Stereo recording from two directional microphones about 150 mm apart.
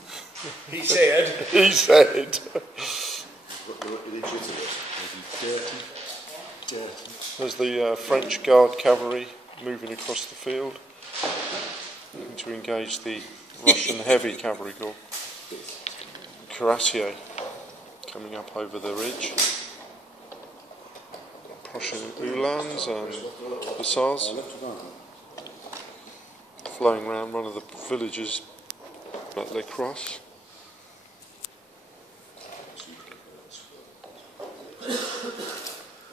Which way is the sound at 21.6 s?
5° left (ahead or behind).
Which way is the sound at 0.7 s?
15° right (ahead or behind).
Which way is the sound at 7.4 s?
Centre (ahead or behind).